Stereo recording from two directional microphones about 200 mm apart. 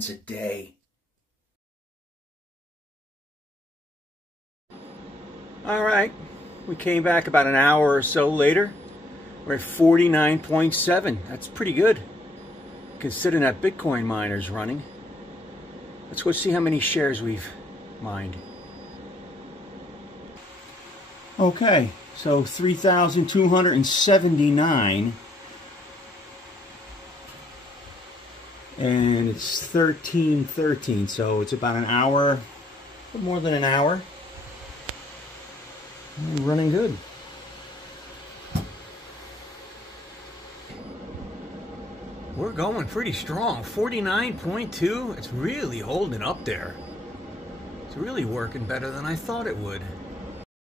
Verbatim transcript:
a day. All right, we came back about an hour or so later. We're at forty-nine point seven. That's pretty good, considering that Bitcoin miner's running. Let's go see how many shares we've mined. Okay, so three thousand two hundred seventy-nine. And it's thirteen thirteen, so it's about an hour, more than an hour. Running good. We're going pretty strong. forty-nine point two. It's really holding up there. It's really working better than I thought it would.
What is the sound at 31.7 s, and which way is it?
Speech, 35° left (ahead or behind).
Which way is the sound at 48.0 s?
Centre (ahead or behind).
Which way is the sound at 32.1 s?
20° left (ahead or behind).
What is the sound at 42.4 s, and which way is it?
Speech, centre (ahead or behind).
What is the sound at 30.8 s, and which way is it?
Speech, 20° left (ahead or behind).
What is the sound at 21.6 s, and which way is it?
Speech, 20° left (ahead or behind).